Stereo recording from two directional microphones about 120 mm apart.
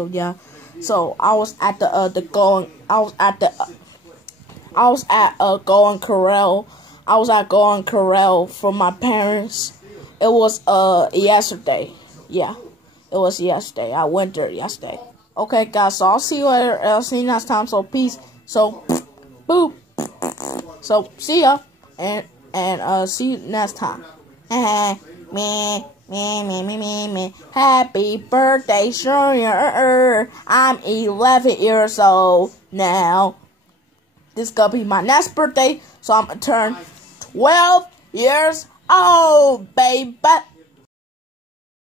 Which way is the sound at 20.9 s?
30° left (ahead or behind).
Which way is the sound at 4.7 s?
30° left (ahead or behind).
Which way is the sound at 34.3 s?
30° left (ahead or behind).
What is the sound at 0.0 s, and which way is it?
Speech, 25° left (ahead or behind).